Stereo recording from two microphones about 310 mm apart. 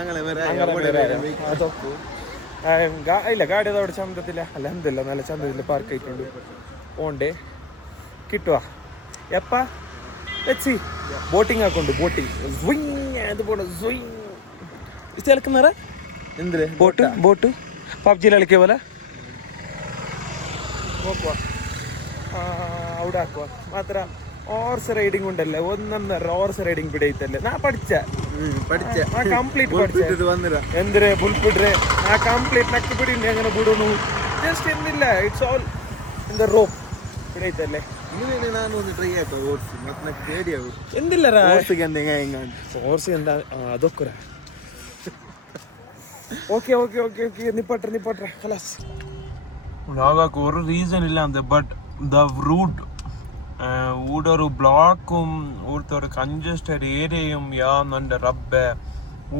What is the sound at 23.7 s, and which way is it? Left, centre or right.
Speech, centre.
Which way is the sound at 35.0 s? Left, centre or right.
Centre.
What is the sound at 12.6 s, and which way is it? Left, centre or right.
Speech, centre.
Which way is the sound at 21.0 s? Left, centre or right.
Right.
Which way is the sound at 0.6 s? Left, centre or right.
Centre.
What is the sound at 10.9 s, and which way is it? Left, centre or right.
Speech, centre.